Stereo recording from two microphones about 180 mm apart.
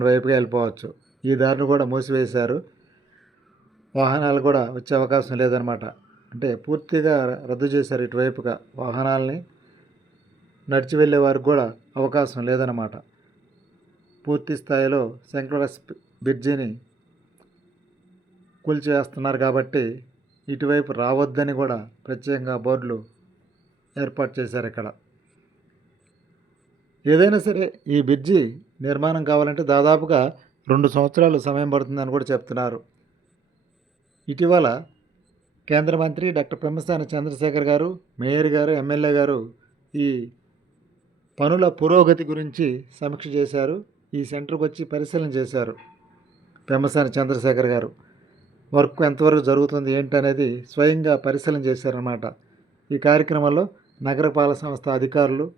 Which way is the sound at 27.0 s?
20° right (ahead or behind).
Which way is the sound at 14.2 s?
15° right (ahead or behind).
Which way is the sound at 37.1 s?
25° right (ahead or behind).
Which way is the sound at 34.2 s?
20° right (ahead or behind).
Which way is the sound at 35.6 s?
30° right (ahead or behind).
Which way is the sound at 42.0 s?
50° right (ahead or behind).